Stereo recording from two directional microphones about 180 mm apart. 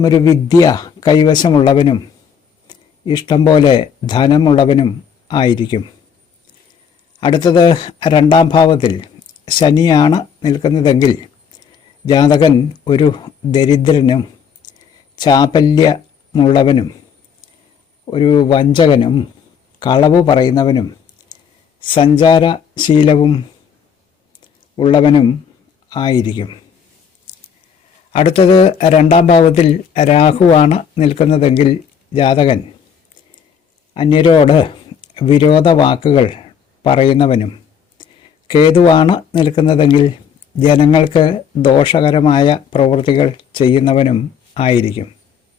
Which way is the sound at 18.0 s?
30° left (ahead or behind).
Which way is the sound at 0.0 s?
20° left (ahead or behind).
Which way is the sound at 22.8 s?
30° left (ahead or behind).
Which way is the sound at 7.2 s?
25° left (ahead or behind).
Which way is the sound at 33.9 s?
25° left (ahead or behind).